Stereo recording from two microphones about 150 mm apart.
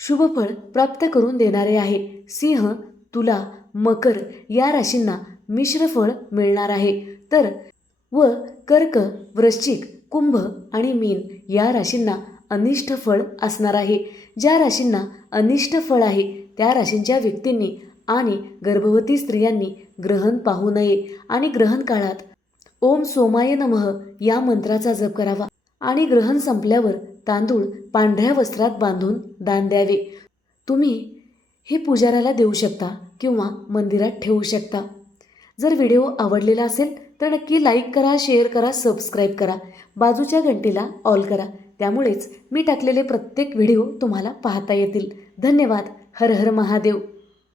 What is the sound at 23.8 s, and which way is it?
A woman's voice, 25° left (ahead or behind).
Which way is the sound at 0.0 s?
20° left (ahead or behind).